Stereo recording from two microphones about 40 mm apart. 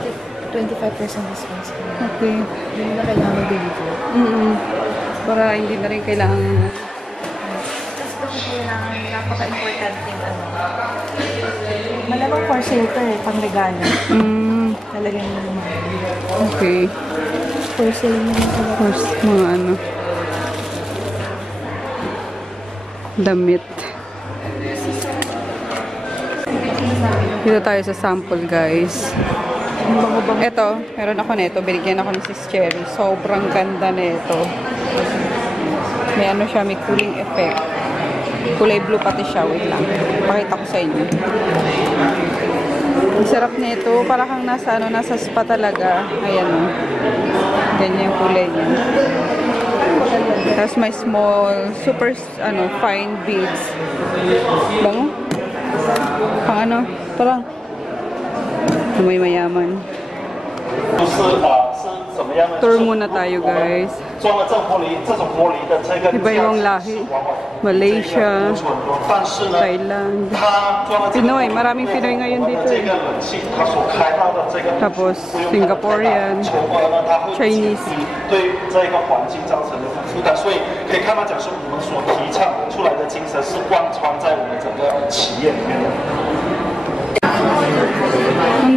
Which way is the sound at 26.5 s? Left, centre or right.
Centre.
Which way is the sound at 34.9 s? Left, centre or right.
Centre.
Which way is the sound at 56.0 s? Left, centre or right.
Centre.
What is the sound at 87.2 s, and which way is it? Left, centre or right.
Chatter, centre.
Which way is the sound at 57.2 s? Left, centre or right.
Centre.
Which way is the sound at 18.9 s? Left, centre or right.
Right.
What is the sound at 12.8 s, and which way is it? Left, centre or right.
Speech, centre.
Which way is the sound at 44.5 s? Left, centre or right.
Centre.